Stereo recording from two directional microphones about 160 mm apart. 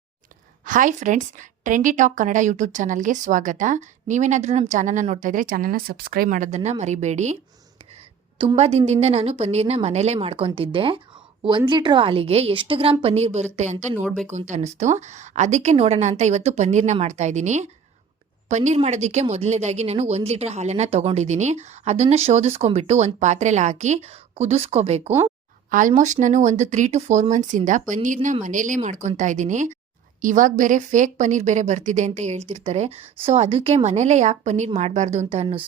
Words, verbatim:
Hi friends, trendy talk Kannada YouTube ಚಾನಲ್ಗೆ ಸ್ವಾಗತ. ನೀವೇನಾದರೂ ನಮ್ಮ ಚಾನಲ್ನ ನೋಡ್ತಾ ಇದ್ದರೆ ಚಾನಲ್ನ ಸಬ್ಸ್ಕ್ರೈಬ್ ಮಾಡೋದನ್ನು ಮರಿಬೇಡಿ. ತುಂಬ ದಿನದಿಂದ ನಾನು ಪನ್ನೀರ್ನ ಮನೇಲೇ ಮಾಡ್ಕೊತಿದ್ದೆ. ಒಂದು ಲೀಟ್ರ್ ಹಾಲಿಗೆ ಎಷ್ಟು ಗ್ರಾಮ್ ಪನ್ನೀರ್ ಬರುತ್ತೆ ಅಂತ ನೋಡಬೇಕು ಅಂತ ಅನ್ನಿಸ್ತು. ಅದಕ್ಕೆ ನೋಡೋಣ ಅಂತ ಇವತ್ತು ಪನ್ನೀರ್ನ ಮಾಡ್ತಾಯಿದ್ದೀನಿ. ಪನ್ನೀರ್ ಮಾಡೋದಕ್ಕೆ ಮೊದಲನೇದಾಗಿ ನಾನು ಒಂದು ಲೀಟ್ರ್ ಹಾಲನ್ನು ತೊಗೊಂಡಿದ್ದೀನಿ. ಅದನ್ನು ಶೋಧಿಸ್ಕೊಂಡ್ಬಿಟ್ಟು ಒಂದು ಪಾತ್ರೆಯಲ್ಲಿ ಹಾಕಿ ಕುದಿಸ್ಕೋಬೇಕು. ಆಲ್ಮೋಸ್ಟ್ ನಾನು ಒಂದು ತ್ರೀ ಟು ಫೋರ್ ಮಂತ್ಸಿಂದ ಪನ್ನೀರ್ನ ಮನೇಲೇ ಮಾಡ್ಕೊತಾ ಇದ್ದೀನಿ. ಇವಾಗ ಬೇರೆ ಫೇಕ್ ಪನ್ನೀರ್ ಬೇರೆ ಬರ್ತಿದೆ ಅಂತ ಹೇಳ್ತಿರ್ತಾರೆ. ಸೊ ಅದಕ್ಕೆ ಮನೇಲೇ ಯಾಕೆ ಪನ್ನೀರ್ ಮಾಡಬಾರ್ದು ಅಂತ ಅನ್ನಿಸ್ತು.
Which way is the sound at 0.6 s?
55° right (ahead or behind).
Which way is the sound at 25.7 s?
55° right (ahead or behind).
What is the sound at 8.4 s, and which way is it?
A woman's voice, 35° right (ahead or behind).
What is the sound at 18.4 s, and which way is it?
Speech, 45° right (ahead or behind).